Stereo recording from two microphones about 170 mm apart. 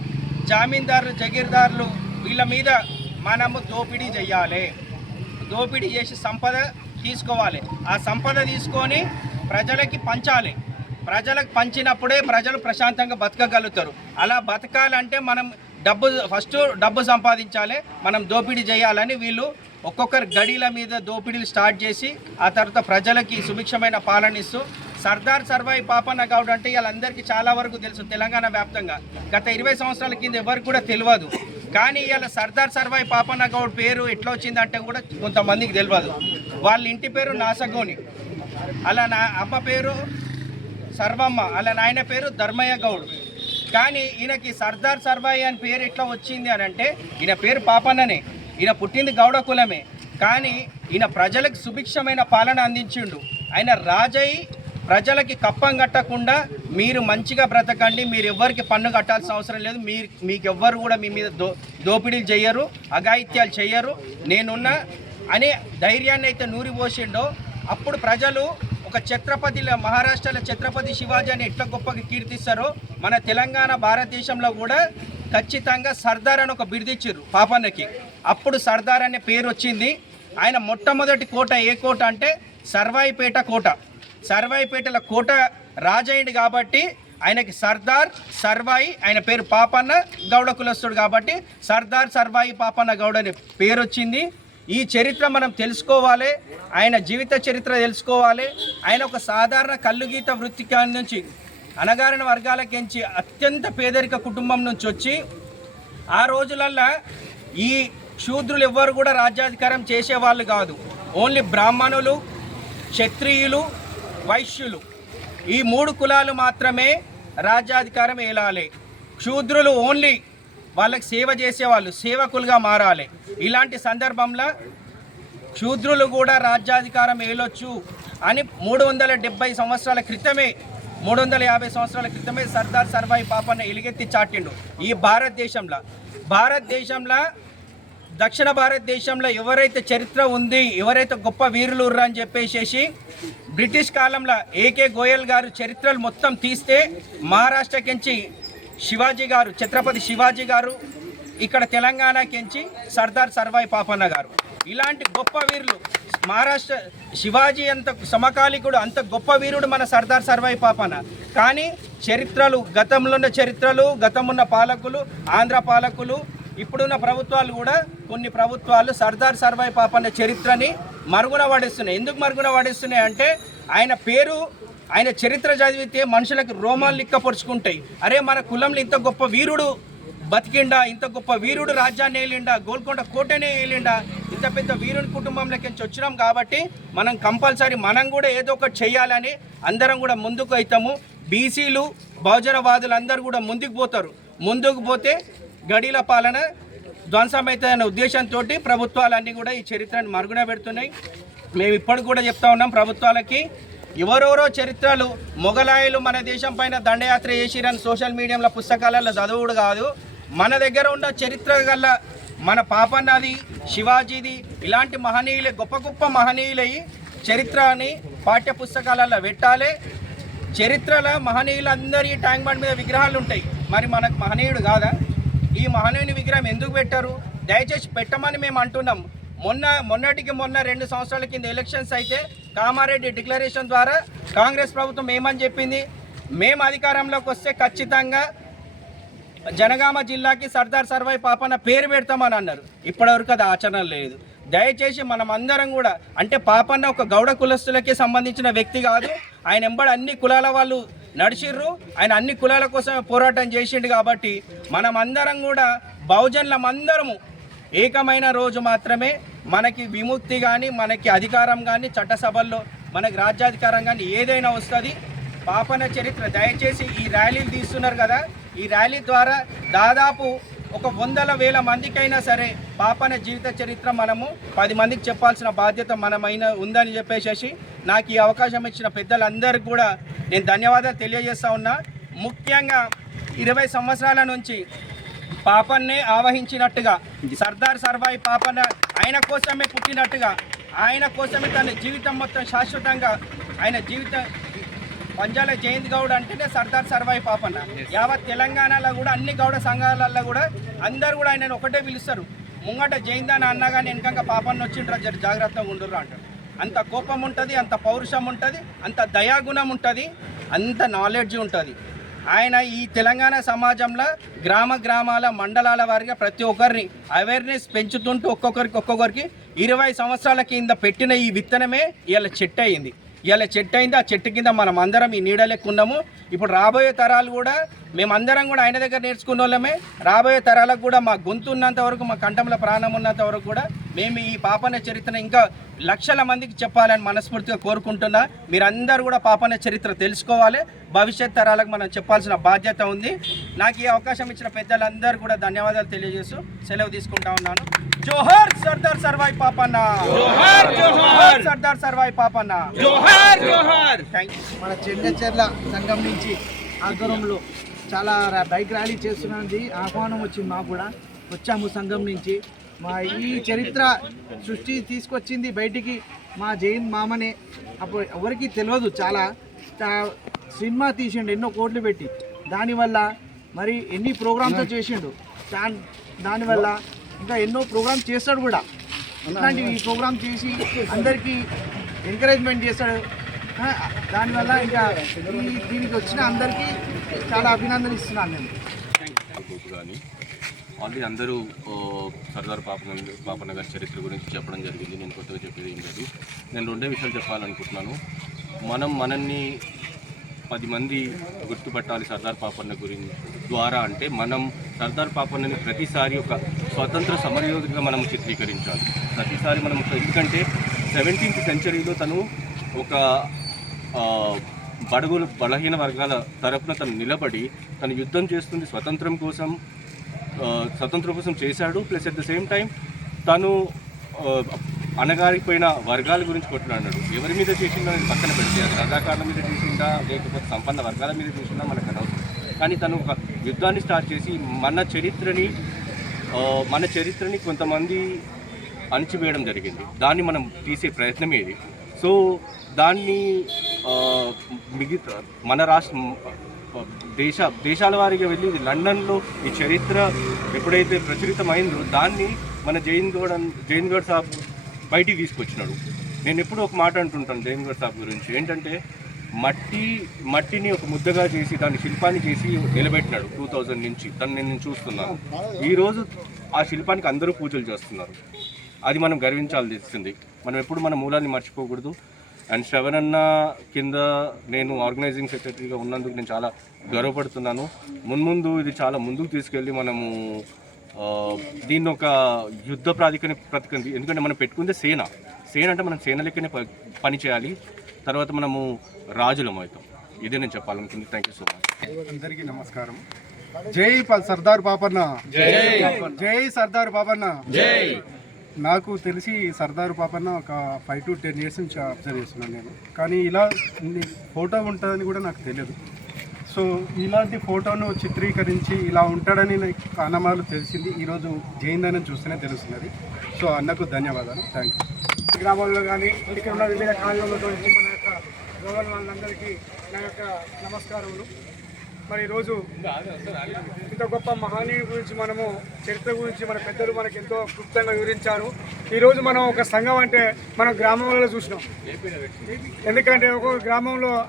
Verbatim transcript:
జామీందారులు జగీర్దారులు వీళ్ళ మీద మనము దోపిడీ చేయాలి, దోపిడీ చేసి సంపద తీసుకోవాలి. ఆ సంపద తీసుకొని ప్రజలకి పంచాలి. ప్రజలకు పంచినప్పుడే ప్రజలు ప్రశాంతంగా బతకగలుగుతారు. అలా బతకాలంటే మనం డబ్బు ఫస్ట్ డబ్బు సంపాదించాలి, మనం దోపిడీ చేయాలని వీళ్ళు ఒక్కొక్కరు గడీల మీద దోపిడీలు స్టార్ట్ చేసి ఆ తర్వాత ప్రజలకి సుభిక్షమైన పాలన ఇస్తూ సర్దార్ సర్వాయి పాపన్న గౌడ్ అంటే వీళ్ళందరికీ చాలా వరకు తెలుసు తెలంగాణ వ్యాప్తంగా. గత ఇరవై సంవత్సరాల కింద ఎవరికి కూడా తెలియదు. కానీ ఇవాళ సర్దార్ సర్వాయి పాపన్న గౌడ్ పేరు ఎట్లా వచ్చిందంటే కూడా కొంతమందికి తెలియదు. వాళ్ళ ఇంటి పేరు నాసగోని, అలా నా అమ్మ పేరు సర్వమ్మ, అలా నాయన పేరు ధర్మయ్య గౌడ్. కానీ ఈయనకి సర్దార్ సర్వాయి అని పేరు ఎట్లా వచ్చింది అని అంటే ఈయన పేరు పాపన్ననే, ఈయన పుట్టింది గౌడ కులమే. కానీ ఈయన ప్రజలకు సుభిక్షమైన పాలన అందించిండు. ఆయన రాజయ్య ప్రజలకి కప్పం కట్టకుండా మీరు మంచిగా బ్రతకండి, మీరు ఎవ్వరికి పన్ను కట్టాల్సిన అవసరం లేదు, మీరు మీకు ఎవ్వరు కూడా మీ మీద దో దోపిడీలు చేయరు, అఘాయిత్యాలు చేయరు, నేనున్నా అనే ధైర్యాన్ని అయితే నూరి పోసిండో అప్పుడు ప్రజలు ఒక ఛత్రపతి మహారాష్ట్రలో ఛత్రపతి శివాజీ అని ఎట్లా గొప్పగా కీర్తిస్తారో మన తెలంగాణ భారతదేశంలో కూడా ఖచ్చితంగా సర్దార్ అని ఒక బిరుదిచ్చారు పాపన్నకి. అప్పుడు సర్దార్ అనే పేరు వచ్చింది. ఆయన మొట్టమొదటి కోట ఏ కోట అంటే సర్వాయిపేట కోట. సర్వాయిపేటల కోట రాజయ్యండి కాబట్టి ఆయనకి సర్దార్ సర్వాయి, ఆయన పేరు పాపన్న గౌడ కులస్తుడు కాబట్టి సర్దార్ సర్వాయి పాపన్న గౌడ్ అనే పేరు వచ్చింది. ఈ చరిత్ర మనం తెలుసుకోవాలి, ఆయన జీవిత చరిత్ర తెలుసుకోవాలి. ఆయన ఒక సాధారణ కల్లుగీత వృత్తి నుంచి అణగారిన వర్గాలకించి అత్యంత పేదరిక కుటుంబం నుంచి వచ్చి ఆ రోజులల్లో ఈ శూద్రులు ఎవ్వరు కూడా రాజ్యాధికారం చేసేవాళ్ళు కాదు. ఓన్లీ బ్రాహ్మణులు, క్షత్రియులు, వైశ్యులు ఈ మూడు కులాలు మాత్రమే రాజ్యాధికారం ఏలాలి. శూద్రులు ఓన్లీ వాళ్ళకి సేవ చేసేవాళ్ళు, సేవకులుగా మారాలి. ఇలాంటి సందర్భంలో శూద్రులు కూడా రాజ్యాధికారం ఏలొచ్చు అని మూడు వందల డెబ్బై సంవత్సరాల క్రితమే మూడు వందల యాభై సంవత్సరాల క్రితమే సర్దార్ సర్వాయి పాపన్న ఎలుగెత్తి చాటిండు. ఈ భారతదేశంలో భారతదేశంలో దక్షిణ భారతదేశంలో ఎవరైతే చరిత్ర ఉంది, ఎవరైతే గొప్ప వీరులు ఉర్రా అని చెప్పేసి బ్రిటిష్ కాలంలో ఏకే గోయల్ గారు చరిత్రలు మొత్తం తీస్తే మహారాష్ట్రకించి శివాజీ గారు, ఛత్రపతి శివాజీ గారు, ఇక్కడ తెలంగాణకించి సర్దార్ సర్వాయి పాపన్న గారు, ఇలాంటి గొప్ప వీరులు. మహారాష్ట్ర శివాజీ అంత సమకాలికుడు, అంత గొప్ప వీరుడు మన సర్దార్ సర్వాయి పాపన్న. కానీ చరిత్రలు, గతంలో ఉన్న చరిత్రలు, గతమున్న పాలకులు, ఆంధ్ర పాలకులు, ఇప్పుడున్న ప్రభుత్వాలు కూడా కొన్ని ప్రభుత్వాలు సర్దార్ సర్వాయి పాపన్న చరిత్రని మరుగున పడేస్తున్నాయి. ఎందుకు మరుగున పడేస్తున్నాయి అంటే ఆయన పేరు, ఆయన చరిత్ర చదివితే మనుషులకు రోమాలు లిక్కపరుచుకుంటాయి. అరే మన కులంలో ఇంత గొప్ప వీరుడు బతికిండా, ఇంత గొప్ప వీరుడు రాజ్యాన్ని ఏలిండా, గోల్కొండ కోటనే ఏలిండా, ఇంత పెద్ద వీరుని కుటుంబంలోకి వచ్చినాం కాబట్టి మనం కంపల్సరీ మనం కూడా ఏదో ఒకటి చేయాలని అందరం కూడా ముందుకు అవుతాము. బీసీలు, బహుజనవాదులు అందరూ కూడా ముందుకు పోతారు. ముందుకు పోతే గడీల పాలన ధ్వంసమవుతుందనే ఉద్దేశంతో ప్రభుత్వాలన్నీ కూడా ఈ చరిత్రను మరుగున పెడుతున్నాయి. మేము ఇప్పటికి కూడా చెప్తా ఉన్నాం ప్రభుత్వాలకి, ఎవరెవరో చరిత్రలు మొఘలాయులు మన దేశం పైన దండయాత్ర చేసిరని సోషల్ మీడియాలో పుస్తకాలలో చదువుడు కాదు. మన దగ్గర ఉన్న చరిత్ర గల్ల మన పాపన్నది, శివాజీది, ఇలాంటి మహనీయులే గొప్ప గొప్ప మహనీయులై చరిత్రని పాఠ్య పుస్తకాలలో పెట్టాలి. చరిత్రలో మహనీయులందరి ట్యాంక్ బండ్ మీద విగ్రహాలు ఉంటాయి, మరి మనకు మహనీయుడు కాదా? ఈ మహనీయుని విగ్రహం ఎందుకు పెట్టారు? దయచేసి పెట్టమని మేము అంటున్నాం. మొన్న మొన్నటికి మొన్న రెండు సంవత్సరాల కింద ఎలక్షన్స్ అయితే కామారెడ్డి డిక్లరేషన్ ద్వారా కాంగ్రెస్ ప్రభుత్వం ఏమని చెప్పింది, మేము అధికారంలోకి వస్తే ఖచ్చితంగా జనగామ జిల్లాకి సర్దార్ సర్వాయి పాపన్న పేరు పెడతామని అన్నారు. ఇప్పటివరకు అది ఆచరణ లేదు. దయచేసి మనం అందరం కూడా, అంటే పాపన్న ఒక గౌడ కులస్తులకి సంబంధించిన వ్యక్తి కాదు, ఆయన ఎంబడి అన్ని కులాల వాళ్ళు నడిచిర్రు, ఆయన అన్ని కులాల కోసం పోరాటం చేసిండు. కాబట్టి మనం అందరం కూడా బహుజనులం అందరము ఏకమైన రోజు మాత్రమే మనకి విముక్తి కానీ, మనకి అధికారం కానీ, చట్టసభల్లో మనకి రాజ్యాధికారం కానీ ఏదైనా వస్తుంది. పాపన్న చరిత్ర దయచేసి ఈ ర్యాలీలు తీస్తున్నారు కదా, ఈ ర్యాలీ ద్వారా దాదాపు ఒక వందల వేల మందికైనా సరే పాపన్న జీవిత చరిత్ర మనము పది మందికి చెప్పాల్సిన బాధ్యత మనమైన ఉందని చెప్పేసి నాకు ఈ అవకాశం ఇచ్చిన పెద్దలందరికీ కూడా నేను ధన్యవాదాలు తెలియజేస్తా ఉన్నా. ముఖ్యంగా ఇరవై సంవత్సరాల నుంచి పాపన్నే ఆవహించినట్టుగా, సర్దార్ సర్వాయి పాపన్న ఆయన కోసమే పుట్టినట్టుగా, ఆయన కోసమే తన జీవితం మొత్తం శాశ్వతంగా ఆయన జీవితం. పంజాల జయంత్ గౌడ్ అంటేనే సర్దార్ సర్వాయి పాపన్న. యావత్ తెలంగాణలో కూడా అన్ని గౌడ సంఘాలలో కూడా అందరు కూడా ఆయన ఒకటే పిలుస్తారు. ముంగట జయంత్ అని అన్నా కానీ వెనకంగా పాపన్న వచ్చిండ్రా జర జాగ్రత్తగా ఉండుర్రా అంటారు. అంత కోపం ఉంటుంది, అంత పౌరుషం ఉంటుంది, అంత దయాగుణం ఉంటుంది, అంత నాలెడ్జ్ ఉంటుంది. ఆయన ఈ తెలంగాణ సమాజంలో గ్రామ గ్రామాల మండలాల వారిగా ప్రతి ఒక్కరిని అవేర్నెస్ పెంచుతుంటూ ఒక్కొక్కరికి ఒక్కొక్కరికి ఇరవై సంవత్సరాల కింద పెట్టిన ఈ విత్తనమే ఇవాళ చెట్టు అయింది. ఇవాళ చెట్టు అయింది. ఆ చెట్టు కింద మనం అందరం ఈ నీడలెక్కున్నాము. ఇప్పుడు రాబోయే తరాలు కూడా మేమందరం కూడా ఆయన దగ్గర నేర్చుకున్న వాళ్ళమే. రాబోయే తరాలకు కూడా మా గొంతు ఉన్నంత వరకు, మా కంఠంలో ప్రాణం ఉన్నంత వరకు కూడా మేము ఈ పాపన్న చరిత్రను ఇంకా లక్షల మందికి చెప్పాలని మనస్ఫూర్తిగా కోరుకుంటున్నా. మీరందరూ కూడా పాపన్న చరిత్ర తెలుసుకోవాలి. భవిష్యత్ తరాలకు మనం చెప్పాల్సిన బాధ్యత ఉంది. నాకు ఈ అవకాశం ఇచ్చిన పెద్దలందరూ కూడా ధన్యవాదాలు తెలియజేస్తూ సెలవు తీసుకుంటా ఉన్నాను. జోహార్ సర్దార్ సర్వాయి పాపన్న, జోహార్ జోహార్ సర్దార్ సర్వాయి పాపన్న, జోహార్ జోహార్. మన చెన్నచెర్ల సంఘం నుంచి ఆధ్వర్యంలో చాలా బైక్ ర్యాలీ చేస్తున్నది ఆహ్వానం వచ్చింది. మాకు కూడా వచ్చాము సంఘం నుంచి. మా ఈ చరిత్ర సృష్టి తీసుకొచ్చింది బయటికి మా జయంత్ మామనే. అప్పుడు ఎవరికి తెలియదు. చాలా సినిమా తీసిండు ఎన్నో కోట్లు పెట్టి, దానివల్ల మరి ఎన్ని ప్రోగ్రామ్స్ చేసిండు. దానివల్ల ఇంకా ఎన్నో ప్రోగ్రామ్స్ చేస్తాడు కూడా. ఇట్లాంటి ఈ ప్రోగ్రామ్ చేసి అందరికీ ఎంకరేజ్మెంట్ చేస్తాడు. దానివల్ల ఇంకా ఈ దీనికి వచ్చిన అందరికీ చాలా అభినందన ఇస్తున్నాను నేను. కానీ ఆల్రెడీ అందరూ సర్దార్ పాపన్న పాపన్న గారి చరిత్ర గురించి చెప్పడం జరిగింది. నేను కొత్తగా చెప్పేది ఏం లేదు. నేను రెండే విషయాలు చెప్పాలనుకుంటున్నాను. మనం మనల్ని పది మంది గుర్తుపట్టాలి సర్దార్ పాపన్న గురించి ద్వారా అంటే మనం సర్దార్ పాపన్నని ప్రతిసారి ఒక స్వతంత్ర సమరయోధుడిగా మనం చిత్రీకరించాలి. ప్రతిసారి మనం ఎందుకంటే సెవెంటీన్త్ సెంచరీలో తను ఒక బడుగులు బలహీన వర్గాల తరపున తను నిలబడి తను యుద్ధం చేస్తుంది స్వతంత్రం కోసం, స్వతంత్రం కోసం చేశాడు. Plus at the same time తను అణగారిపోయిన వర్గాల గురించి కొట్లాడాడు. ఎవరి మీద చేసిందో అనేది పక్కన పెడితే, అది రజాకారుల మీద చేసిందా లేకపోతే సంపన్న వర్గాల మీద చేసిందా మనకు అనవసరం. కానీ తను ఒక యుద్ధాన్ని స్టార్ట్ చేసి మన చరిత్రని మన చరిత్రని కొంతమంది అణిచివేయడం జరిగింది. దాన్ని మనం తీసే ప్రయత్నం ఏది. సో దాన్ని మిగతా మన రాష్ట్ర దేశ దేశాల వారిగా వెళ్ళి లండన్లో ఈ చరిత్ర ఎప్పుడైతే ప్రచురితమైందో దాన్ని మన జయంత్ గౌడ్ జయంత్ గౌడ్ సాబ్ బయటికి తీసుకొచ్చినాడు. నేను ఎప్పుడూ ఒక మాట అంటుంటాను జయంత్ గౌడ్ సాబ్ గురించి, ఏంటంటే మట్టి మట్టిని ఒక ముద్దగా చేసి దాన్ని శిల్పాన్ని చేసి నిలబెట్టినాడు. టూ థౌజండ్ నుంచి తను నేను చూస్తున్నాను. ఈరోజు ఆ శిల్పానికి అందరూ పూజలు చేస్తున్నారు. అది మనం గర్వించాల్సి తెలిసింది. మనం ఎప్పుడు మన మూలాన్ని మర్చిపోకూడదు. అండ్ శ్రవణన్న కింద నేను ఆర్గనైజింగ్ సెక్రటరీగా ఉన్నందుకు నేను చాలా గర్వపడుతున్నాను. మున్ముందు ఇది చాలా ముందుకు తీసుకెళ్ళి మనము దీన్ని ఒక యుద్ధ ప్రాతికని ప్రతికంది. ఎందుకంటే మనం పెట్టుకుందే సేన. సేన అంటే మనం సేన లెక్కనే పని చేయాలి. తర్వాత మనము రాజులం అవుతాం. ఇదే నేను చెప్పాలనుకుంది. Thank you so much. అందరికీ నమస్కారం. జై సర్దార్ పాపన్న, జై సర్దార్ పాపన్న, జై. నాకు తెలిసి సర్దార్ పాపన్న ఒక ఫైవ్ టు టెన్ ఇయర్స్ నుంచి అబ్జర్వ్ చేస్తున్నాను నేను. కానీ ఇలా ఫోటో ఉంటుందని కూడా నాకు తెలియదు. సో ఇలాంటి ఫోటోను చిత్రీకరించి ఇలా ఉంటాడని నాకు కారణాలు తెలిసింది. ఈరోజు జయంత్ చూస్తేనే తెలుస్తున్నది. సో అన్నకు ధన్యవాదాలు. Thank you. గ్రామాల్లో కానీ ఇక్కడ ఉన్న వివిధ కాలంలో మన యొక్క గౌరవ వాళ్ళందరికీ నా యొక్క నమస్కారములు. మరి ఈరోజు ఇంత గొప్ప మహనీయుల గురించి మనము చరిత్ర గురించి మన పెద్దలు మనకు ఎంతో క్లుప్తంగా వివరించారు. ఈరోజు మనం ఒక సంఘం అంటే మనం గ్రామంలో చూసినాం. ఎందుకంటే ఒక్కొక్క గ్రామంలో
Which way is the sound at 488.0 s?
25° left (ahead or behind).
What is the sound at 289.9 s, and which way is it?
Speech, 30° left (ahead or behind).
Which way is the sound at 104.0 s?
10° left (ahead or behind).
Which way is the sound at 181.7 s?
35° left (ahead or behind).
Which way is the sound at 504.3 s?
20° left (ahead or behind).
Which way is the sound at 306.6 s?
30° left (ahead or behind).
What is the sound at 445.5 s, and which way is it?
Speech, 20° left (ahead or behind).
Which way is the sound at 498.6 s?
15° left (ahead or behind).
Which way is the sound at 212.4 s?
25° left (ahead or behind).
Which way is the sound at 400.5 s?
25° left (ahead or behind).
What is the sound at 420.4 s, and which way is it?
Speech, 25° left (ahead or behind).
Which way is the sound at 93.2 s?
10° left (ahead or behind).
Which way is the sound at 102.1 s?
15° left (ahead or behind).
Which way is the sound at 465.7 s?
20° left (ahead or behind).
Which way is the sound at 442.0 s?
25° left (ahead or behind).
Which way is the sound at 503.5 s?
55° left (ahead or behind).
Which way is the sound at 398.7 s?
25° left (ahead or behind).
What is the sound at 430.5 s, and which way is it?
Speech, 25° left (ahead or behind).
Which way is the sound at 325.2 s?
30° left (ahead or behind).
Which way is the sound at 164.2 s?
35° left (ahead or behind).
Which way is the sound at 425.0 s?
25° left (ahead or behind).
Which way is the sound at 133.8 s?
30° left (ahead or behind).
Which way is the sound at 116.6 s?
30° left (ahead or behind).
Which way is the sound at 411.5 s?
20° left (ahead or behind).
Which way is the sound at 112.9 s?
35° left (ahead or behind).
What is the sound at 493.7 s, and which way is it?
Speech, 15° left (ahead or behind).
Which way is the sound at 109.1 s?
10° left (ahead or behind).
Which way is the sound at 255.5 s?
35° left (ahead or behind).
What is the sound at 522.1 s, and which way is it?
Speech, 20° left (ahead or behind).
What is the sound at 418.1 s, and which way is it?
Speech, 20° left (ahead or behind).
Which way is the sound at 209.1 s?
Centre (ahead or behind).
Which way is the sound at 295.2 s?
30° left (ahead or behind).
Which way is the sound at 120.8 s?
30° left (ahead or behind).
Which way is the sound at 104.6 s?
35° left (ahead or behind).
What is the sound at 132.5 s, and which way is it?
Speech, 10° left (ahead or behind).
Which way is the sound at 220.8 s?
30° left (ahead or behind).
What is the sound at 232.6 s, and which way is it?
A man's voice, 30° left (ahead or behind).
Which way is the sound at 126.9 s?
30° left (ahead or behind).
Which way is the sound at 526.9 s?
25° left (ahead or behind).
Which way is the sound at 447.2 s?
20° left (ahead or behind).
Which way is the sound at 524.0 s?
20° left (ahead or behind).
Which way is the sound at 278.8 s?
30° left (ahead or behind).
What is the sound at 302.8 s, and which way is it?
Speech, 30° left (ahead or behind).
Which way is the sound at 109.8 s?
35° left (ahead or behind).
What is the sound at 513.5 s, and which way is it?
Speech, 15° left (ahead or behind).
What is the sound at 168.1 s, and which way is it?
A man's voice, 35° left (ahead or behind).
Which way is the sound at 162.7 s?
5° left (ahead or behind).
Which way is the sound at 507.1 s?
15° left (ahead or behind).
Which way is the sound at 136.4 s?
35° left (ahead or behind).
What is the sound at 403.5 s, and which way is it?
Speech, 20° left (ahead or behind).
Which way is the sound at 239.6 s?
30° left (ahead or behind).